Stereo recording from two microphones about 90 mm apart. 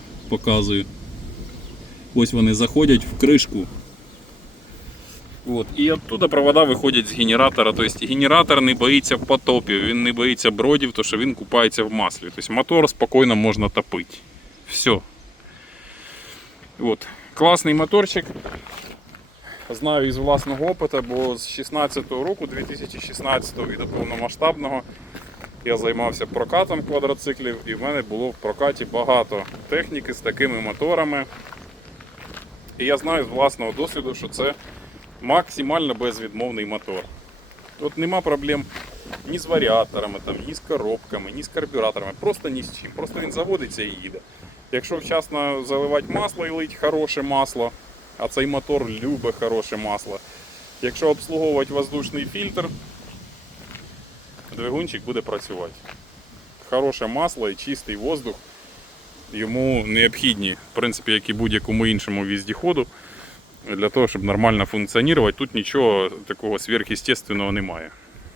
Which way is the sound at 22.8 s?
30° right (ahead or behind).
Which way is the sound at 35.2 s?
20° right (ahead or behind).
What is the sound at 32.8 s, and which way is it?
Speech, 25° right (ahead or behind).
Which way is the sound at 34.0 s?
40° right (ahead or behind).